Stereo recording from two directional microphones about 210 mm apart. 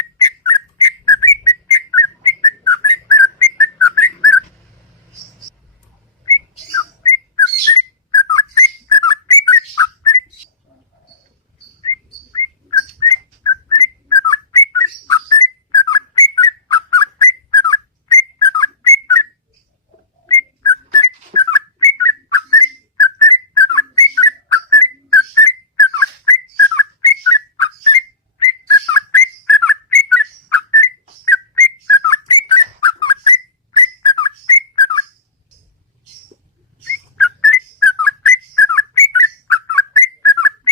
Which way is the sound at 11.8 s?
20° left (ahead or behind).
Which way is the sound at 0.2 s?
20° left (ahead or behind).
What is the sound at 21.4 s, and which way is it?
Whistling, 15° left (ahead or behind).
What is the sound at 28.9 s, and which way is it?
Whistling, 10° left (ahead or behind).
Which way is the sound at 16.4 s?
20° left (ahead or behind).